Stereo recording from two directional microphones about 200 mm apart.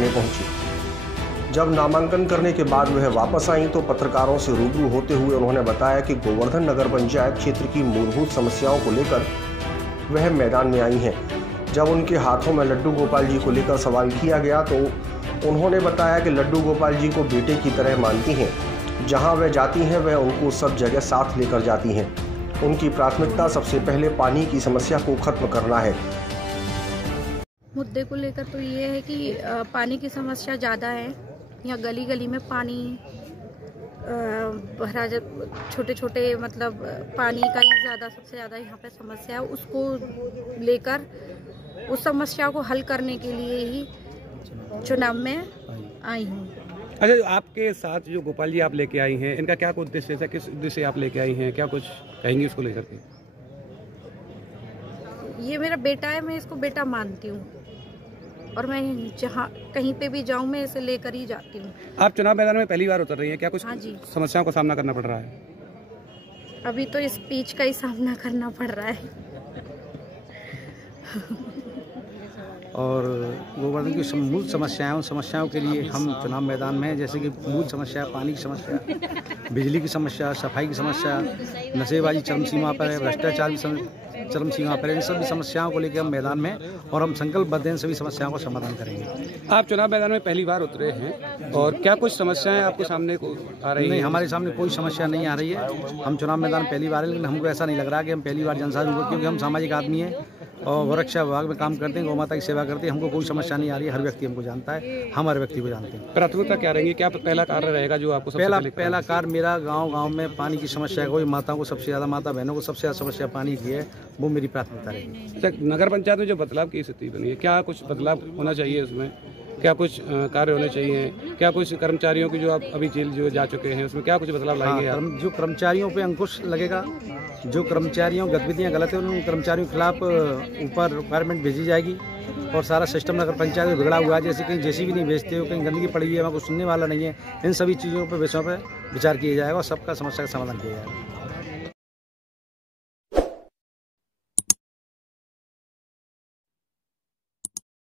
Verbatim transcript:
पहुंची। जब नामांकन करने के बाद वह वापस आई तो पत्रकारों से रूबरू होते हुए उन्होंने बताया कि गोवर्धन नगर पंचायत क्षेत्र की मूलभूत समस्याओं को लेकर वह मैदान में आई हैं। जब उनके हाथों में लड्डू गोपाल जी को लेकर सवाल किया गया तो उन्होंने बताया कि लड्डू गोपाल जी को बेटे की तरह मानती हैं। जहां वह जाती हैं वह उनको सब जगह साथ लेकर जाती हैं। उनकी प्राथमिकता सबसे पहले पानी की समस्या को खत्म करना है। मुद्दे को लेकर तो ये है कि पानी की समस्या ज़्यादा है। यहाँ गली गली में पानी भरा, छोटे छोटे मतलब पानी का ही ज़्यादा सबसे ज़्यादा यहाँ पे समस्या है। उसको लेकर उस समस्या को हल करने के लिए ही चुनाव में आई हूँ। अच्छा, आपके साथ जो गोपाल जी आप लेके आई हैं, इनका क्या कुछ उद्देश्य है? किस उद्देश्य से आप लेके आई हैं? क्या कुछ कहेंगी उसको लेकर के? ये मेरा बेटा है, मैं इसको बेटा मानती हूँ और मैं जहाँ कहीं पे भी जाऊँ मैं इसे लेकर ही जाती हूँ। आप चुनाव मैदान में पहली बार उतर रही हैं, क्या कुछ हाँ जी समस्याओं का सामना करना पड़ रहा है? अभी तो इस स्पीच का ही सामना करना पड़ रहा है। और गोवर्धन की मूल समस्याएं उन समस्याओं के लिए हम चुनाव मैदान में हैं, जैसे कि मूल समस्या पानी की समस्या, बिजली की समस्या, सफाई की समस्या, नशेबाजी चरम सीमा पर है, भ्रष्टाचार की चरम सीमा पर है। इन सभी समस्याओं को लेकर हम मैदान में और हम संकल्पबद्ध हैं सभी समस्याओं का समाधान करेंगे। आप चुनाव मैदान में पहली बार उतरे हैं और क्या कुछ समस्याएं आपके सामने को आ रही हैं? नहीं, हमारे सामने कोई समस्या नहीं आ रही है। हम चुनाव मैदान पहली बार है, लेकिन हमको ऐसा नहीं लग रहा कि हम पहली बार जनसाधारण हुए, क्योंकि हम सामाजिक आदमी हैं और गोरक्षा विभाग में काम करते हैं, गौ माता की सेवा करते हैं। हमको कोई समस्या नहीं आ रही है। हर व्यक्ति हमको जानता है, हम हर व्यक्ति को जानते हैं। प्राथमिकता क्या रहेगी? क्या पहला कार्य रहेगा जो आपको? पहला पहला कार्य मेरा गांव गांव में पानी की समस्या है। माताओं को सबसे ज़्यादा, माता बहनों को सबसे ज़्यादा समस्या पानी की है, वो मेरी प्राथमिकता रहेगी। नगर पंचायत में जो बदलाव की स्थिति बनी है, क्या कुछ बदलाव होना चाहिए उसमें? क्या कुछ कार्य होने चाहिए? क्या कुछ कर्मचारियों की जो आप अभी जेल जो जा चुके हैं उसमें क्या कुछ बदलाव लाएंगे? हाँ, जो कर्मचारियों पे अंकुश लगेगा, जो कर्मचारियों गतिविधियां गलत है उन कर्मचारियों के खिलाफ ऊपर रिक्वायरमेंट भेजी जाएगी। और सारा सिस्टम नगर पंचायत में बिगड़ा हुआ है, जैसे कहीं जेसीबी नहीं भेजते हो, कहीं गंदगी पड़ी है, वहाँ कुछ सुनने वाला नहीं है। इन सभी चीज़ों पर विषयों पर विचार किया जाएगा और सबका समस्या का समाधान किया जाएगा।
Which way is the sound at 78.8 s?
50° left (ahead or behind).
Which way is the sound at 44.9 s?
Centre (ahead or behind).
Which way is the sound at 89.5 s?
30° right (ahead or behind).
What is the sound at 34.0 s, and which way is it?
Speech, 5° left (ahead or behind).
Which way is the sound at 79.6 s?
Centre (ahead or behind).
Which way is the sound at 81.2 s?
50° left (ahead or behind).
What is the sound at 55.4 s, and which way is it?
Speech, centre (ahead or behind).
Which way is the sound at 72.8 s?
Centre (ahead or behind).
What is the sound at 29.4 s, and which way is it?
Speech, 5° left (ahead or behind).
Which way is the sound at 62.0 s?
35° right (ahead or behind).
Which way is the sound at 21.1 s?
Centre (ahead or behind).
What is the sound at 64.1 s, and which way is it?
A man's voice, 50° right (ahead or behind).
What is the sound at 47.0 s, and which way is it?
A man's voice, 35° right (ahead or behind).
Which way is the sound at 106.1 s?
30° right (ahead or behind).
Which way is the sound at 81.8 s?
Centre (ahead or behind).